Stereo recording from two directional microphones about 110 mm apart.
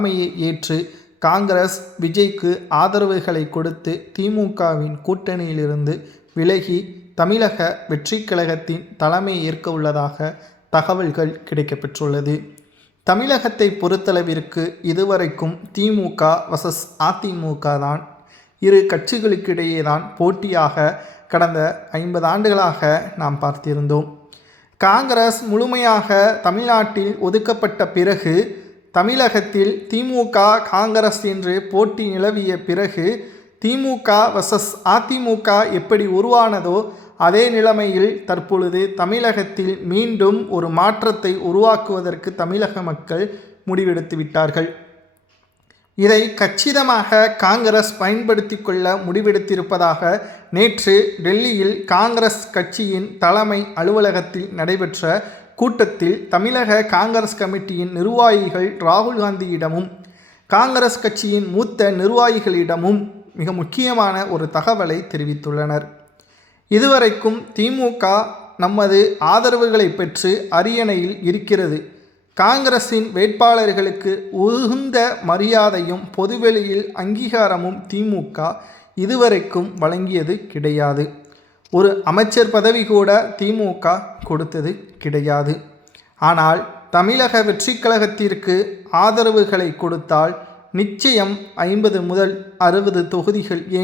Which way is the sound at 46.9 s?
25° left (ahead or behind).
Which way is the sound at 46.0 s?
25° left (ahead or behind).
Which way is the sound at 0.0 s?
35° left (ahead or behind).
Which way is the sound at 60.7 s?
25° left (ahead or behind).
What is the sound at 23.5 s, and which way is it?
A woman's voice, 25° left (ahead or behind).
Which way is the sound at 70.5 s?
25° left (ahead or behind).